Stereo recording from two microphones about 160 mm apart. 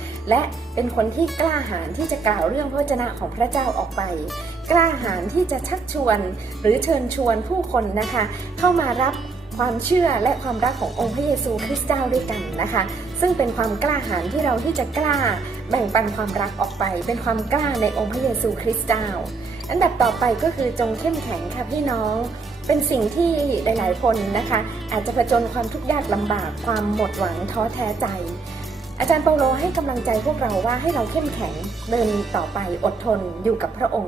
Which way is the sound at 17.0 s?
Centre (ahead or behind).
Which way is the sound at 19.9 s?
Centre (ahead or behind).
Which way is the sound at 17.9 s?
Centre (ahead or behind).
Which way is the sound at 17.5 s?
20° left (ahead or behind).